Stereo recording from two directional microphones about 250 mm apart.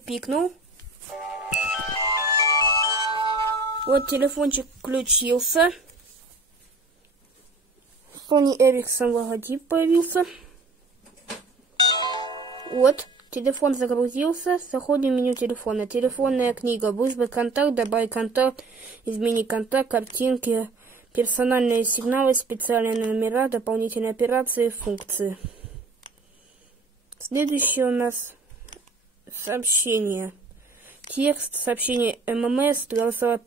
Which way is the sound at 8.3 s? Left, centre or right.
Centre.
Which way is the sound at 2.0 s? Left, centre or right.
Centre.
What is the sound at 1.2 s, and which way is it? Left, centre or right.
Music, centre.